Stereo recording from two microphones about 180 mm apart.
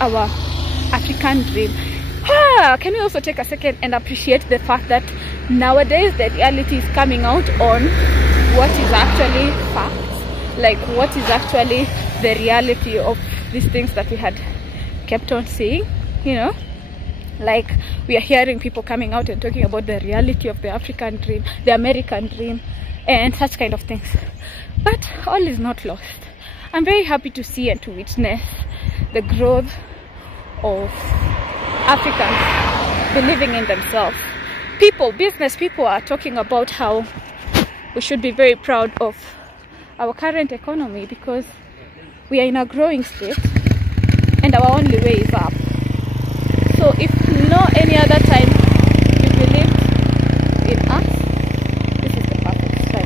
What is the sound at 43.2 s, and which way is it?
Vehicle, 55° right (ahead or behind).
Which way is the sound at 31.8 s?
10° right (ahead or behind).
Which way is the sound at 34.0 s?
80° left.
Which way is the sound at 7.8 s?
75° left (ahead or behind).